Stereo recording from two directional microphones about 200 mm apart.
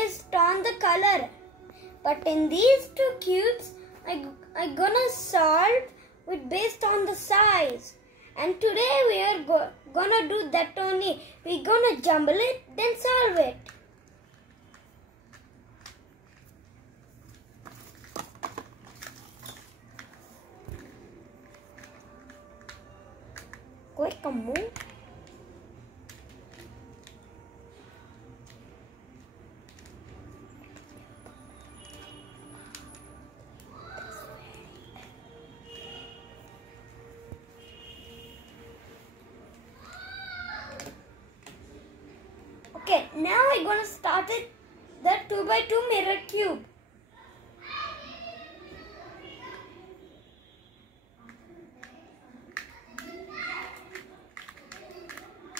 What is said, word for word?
based on the color. But in these two cubes, I, I'm gonna solve with based on the size. And today we are go, gonna do that only. We're gonna jumble it, then solve it. Quick move. Okay, now I'm gonna start it the two by two mirror cube.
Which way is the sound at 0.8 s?
15° left (ahead or behind).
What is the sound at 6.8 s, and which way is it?
A woman's voice, 35° left (ahead or behind).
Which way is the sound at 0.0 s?
35° left (ahead or behind).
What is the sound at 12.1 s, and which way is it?
A woman's voice, 35° left (ahead or behind).